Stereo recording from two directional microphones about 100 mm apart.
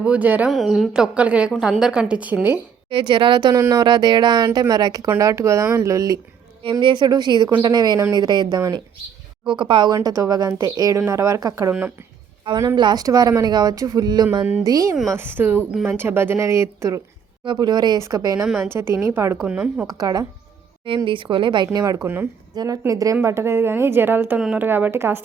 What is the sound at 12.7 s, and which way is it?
A woman's voice, 45° right (ahead or behind).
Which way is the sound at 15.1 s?
20° right (ahead or behind).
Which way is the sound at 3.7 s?
40° right (ahead or behind).